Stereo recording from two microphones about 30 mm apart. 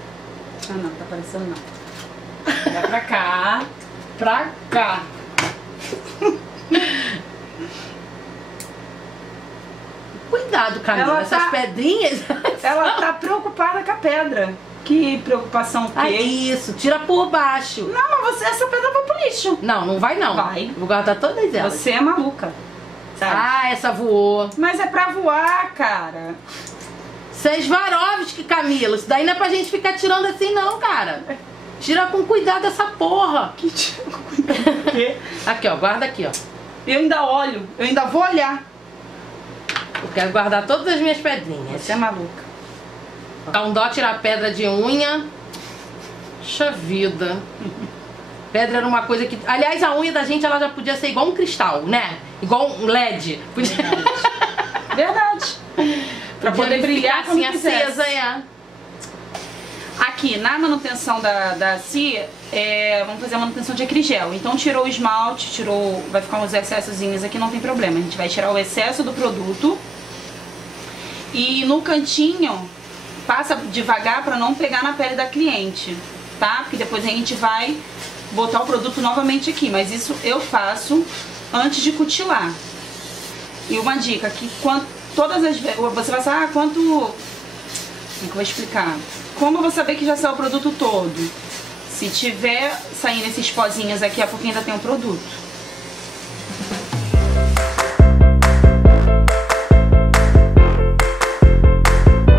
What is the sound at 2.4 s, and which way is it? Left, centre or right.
Speech, centre.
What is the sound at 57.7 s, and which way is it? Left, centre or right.
A woman's voice, centre.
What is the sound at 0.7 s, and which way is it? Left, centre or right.
Speech, centre.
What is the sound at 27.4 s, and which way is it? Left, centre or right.
A woman's voice, centre.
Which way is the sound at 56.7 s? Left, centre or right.
Centre.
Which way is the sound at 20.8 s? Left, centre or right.
Centre.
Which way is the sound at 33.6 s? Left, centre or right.
Centre.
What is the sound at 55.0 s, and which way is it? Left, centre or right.
A woman's voice, centre.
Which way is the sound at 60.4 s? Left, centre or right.
Centre.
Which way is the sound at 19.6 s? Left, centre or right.
Centre.